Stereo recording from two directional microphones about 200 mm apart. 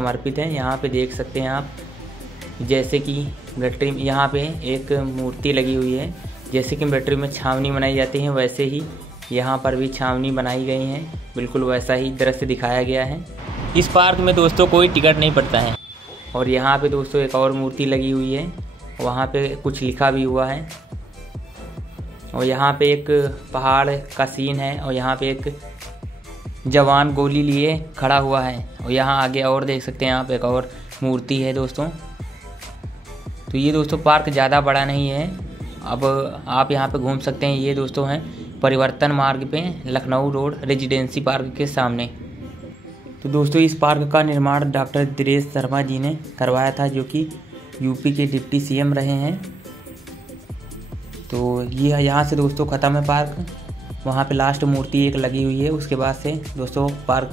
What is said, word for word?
समर्पित है। यहाँ पे देख सकते हैं आप, जैसे कि मिलिट्री में यहाँ पे एक मूर्ति लगी हुई है। जैसे कि मिलिट्री में छावनी बनाई जाती है, वैसे ही यहाँ पर भी छावनी बनाई गई है। बिल्कुल वैसा ही दृश्य दिखाया गया है। इस पार्क में दोस्तों कोई टिकट नहीं पड़ता है। और यहाँ पे दोस्तों एक और मूर्ति लगी हुई है, वहाँ पे कुछ लिखा भी हुआ है। और यहाँ पे एक पहाड़ का सीन है और यहाँ पे एक जवान गोली लिए खड़ा हुआ है। और यहाँ आगे और देख सकते हैं आप, एक और मूर्ति है दोस्तों। तो ये दोस्तों पार्क ज़्यादा बड़ा नहीं है, अब आप यहाँ पे घूम सकते हैं। ये दोस्तों हैं परिवर्तन मार्ग पे लखनऊ रोड रेजिडेंसी पार्क के सामने। तो दोस्तों इस पार्क का निर्माण डॉक्टर दिनेश शर्मा जी ने करवाया था, जो कि यूपी के डिप्टी सीएम रहे हैं। तो ये यहाँ से दोस्तों ख़त्म है पार्क। वहाँ पे लास्ट मूर्ति एक लगी हुई है, उसके बाद से दोस्तों पार्क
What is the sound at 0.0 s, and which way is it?
Speech, 10° right (ahead or behind).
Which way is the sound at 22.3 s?
10° right (ahead or behind).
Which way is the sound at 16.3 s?
10° right (ahead or behind).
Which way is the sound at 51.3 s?
15° right (ahead or behind).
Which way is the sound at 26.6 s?
10° right (ahead or behind).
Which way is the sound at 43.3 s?
10° right (ahead or behind).